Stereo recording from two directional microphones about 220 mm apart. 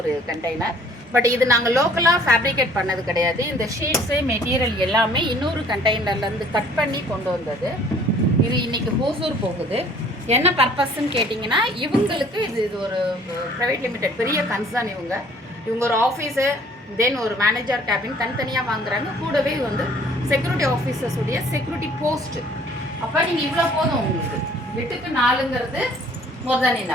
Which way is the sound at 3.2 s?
15° right (ahead or behind).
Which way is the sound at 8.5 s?
20° right (ahead or behind).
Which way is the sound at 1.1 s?
15° right (ahead or behind).